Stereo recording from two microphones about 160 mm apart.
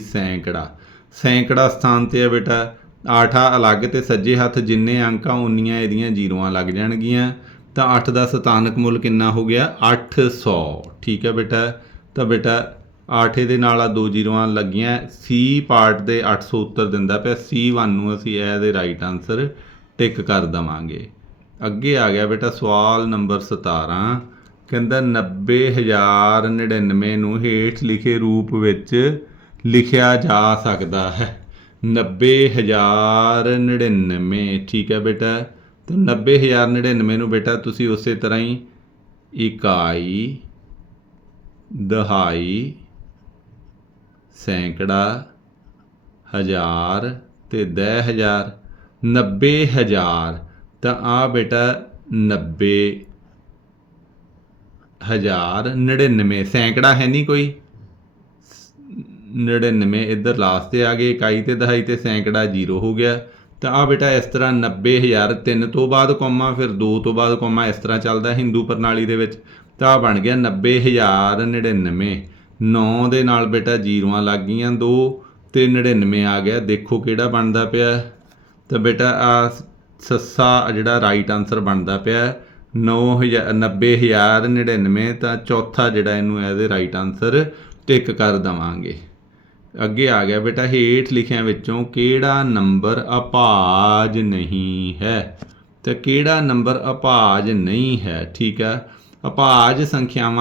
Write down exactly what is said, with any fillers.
ਸੈਂਕੜਾ। ਸੈਂਕੜਾ ਸਥਾਨ 'ਤੇ ਹੈ ਬੇਟਾ ਆਠਾ ਅਲੱਗ ਅਤੇ ਸੱਜੇ ਹੱਥ ਜਿੰਨੇ ਅੰਕ ਆ ਉਨੀਆਂ ਇਹਦੀਆਂ ਜੀਰੋਆਂ ਲੱਗ ਜਾਣਗੀਆਂ। ਤਾਂ ਅੱਠ ਦਾ ਸਥਾਨਕ ਮੁੱਲ ਕਿੰਨਾ ਹੋ ਗਿਆ ਅੱਠ ਸੌ। ਠੀਕ ਹੈ ਬੇਟਾ। ਤਾਂ ਬੇਟਾ ਅੱਠ ਇਹਦੇ ਨਾਲ ਆ ਦੋ ਜੀਰੋਆਂ ਲੱਗੀਆਂ। ਸੀ ਪਾਰਟ ਦੇ ਅੱਠ ਸੌ ਉੱਤਰ ਦਿੰਦਾ ਪਿਆ। ਸੀ ਵਨ ਨੂੰ ਅਸੀਂ ਇਹਦੇ ਰਾਈਟ ਆਨਸਰ ਟਿਕ ਕਰ ਦੇਵਾਂਗੇ। ਅੱਗੇ ਆ ਗਿਆ ਬੇਟਾ ਸਵਾਲ ਨੰਬਰ ਸਤਾਰਾਂ। ਕਹਿੰਦਾ ਨੱਬੇ ਹਜ਼ਾਰ ਨੜਿਨਵੇਂ ਨੂੰ ਹੇਠ ਲਿਖੇ ਰੂਪ ਵਿੱਚ ਲਿਖਿਆ ਜਾ ਸਕਦਾ ਹੈ। ਨੱਬੇ ਹਜ਼ਾਰ ਨੜਿਨਵੇਂ। ਠੀਕ ਹੈ ਬੇਟਾ। ਤਾਂ ਨੱਬੇ ਹਜ਼ਾਰ ਨੜਿਨਵੇਂ ਨੂੰ ਬੇਟਾ ਤੁਸੀਂ ਉਸੇ ਤਰ੍ਹਾਂ ਹੀ ਇਕਾਈ, ਦਹਾਈ, ਸੈਂਕੜਾ, ਹਜ਼ਾਰ ਅਤੇ ਦਸ ਹਜ਼ਾਰ। ਨੱਬੇ ਹਜ਼ਾਰ ਤਾਂ ਆ ਬੇਟਾ ਨੱਬੇ ਹਜ਼ਾਰ ਨੜਿਨਵੇਂ। ਸੈਂਕੜਾ ਹੈ ਨਹੀਂ ਕੋਈ, ਨੜਿਨਵੇਂ ਇੱਧਰ ਲਾਸਟ 'ਤੇ ਆ ਗਏ। ਇਕਾਈ ਅਤੇ ਦਹਾਈ ਅਤੇ ਸੈਂਕੜਾ ਜੀਰੋ ਹੋ ਗਿਆ। ਤਾਂ ਆ ਬੇਟਾ ਇਸ ਤਰ੍ਹਾਂ ਨੱਬੇ ਹਜ਼ਾਰ ਤਿੰਨ ਤੋਂ ਬਾਅਦ ਕੌਮਾ ਫਿਰ ਦੋ ਤੋਂ ਬਾਅਦ ਕੌਮਾ ਇਸ ਤਰ੍ਹਾਂ ਚੱਲਦਾ ਹਿੰਦੂ ਪ੍ਰਣਾਲੀ ਦੇ ਵਿੱਚ। ਤਾਂ ਆ ਬਣ ਗਿਆ ਨੱਬੇ ਹਜ਼ਾਰ ਨੜਿਨਵੇਂ। ਨੌ ਦੇ ਨਾਲ ਬੇਟਾ ਜੀਰੋਆਂ ਲੱਗ ਗਈਆਂ ਦੋ ਅਤੇ ਨੜਿਨਵੇਂ ਆ ਗਿਆ। ਦੇਖੋ ਕਿਹੜਾ ਬਣਦਾ ਪਿਆ। ਤਾਂ ਬੇਟਾ ਆ ਸੱਸਾ ਜਿਹੜਾ ਰਾਈਟ ਆਨਸਰ ਬਣਦਾ ਪਿਆ ਨੌ ਹਜ਼ਾਰ ਨੱਬੇ ਹਜ਼ਾਰ ਨੜਿਨਵੇਂ। ਤਾਂ ਚੌਥਾ ਜਿਹੜਾ ਇਹਨੂੰ ਇਹਦੇ ਰਾਈਟ ਆਨਸਰ ਟਿਕ ਕਰ ਦੇਵਾਂਗੇ। ਅੱਗੇ ਆ ਗਿਆ ਬੇਟਾ ਹੇਠ ਲਿਖਿਆਂ ਵਿੱਚੋਂ ਕਿਹੜਾ ਨੰਬਰ ਅਭਾਜ ਨਹੀਂ ਹੈ। ਤਾਂ ਕਿਹੜਾ ਨੰਬਰ ਅਭਾਜ ਨਹੀਂ ਹੈ। ਠੀਕ ਹੈ। ਅਭਾਜ ਸੰਖਿਆਵਾਂ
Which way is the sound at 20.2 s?
35° right (ahead or behind).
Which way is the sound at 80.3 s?
30° right (ahead or behind).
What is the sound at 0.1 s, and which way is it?
Speech, 30° right (ahead or behind).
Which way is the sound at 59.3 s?
35° right (ahead or behind).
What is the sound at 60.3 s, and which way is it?
Speech, 35° right (ahead or behind).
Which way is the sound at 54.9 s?
35° right (ahead or behind).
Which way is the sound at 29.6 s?
20° right (ahead or behind).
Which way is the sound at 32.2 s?
35° right (ahead or behind).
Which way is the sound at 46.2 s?
35° right (ahead or behind).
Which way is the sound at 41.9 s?
35° right (ahead or behind).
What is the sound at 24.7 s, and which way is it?
Speech, 30° right (ahead or behind).